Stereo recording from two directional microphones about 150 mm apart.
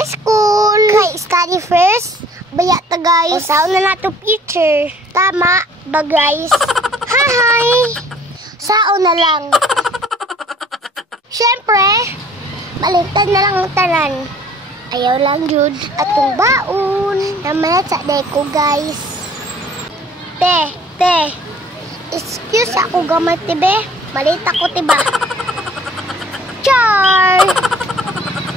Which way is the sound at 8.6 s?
30° right (ahead or behind).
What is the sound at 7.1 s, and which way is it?
A child's voice, 20° right (ahead or behind).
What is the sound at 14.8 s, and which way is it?
A child's voice, 30° right (ahead or behind).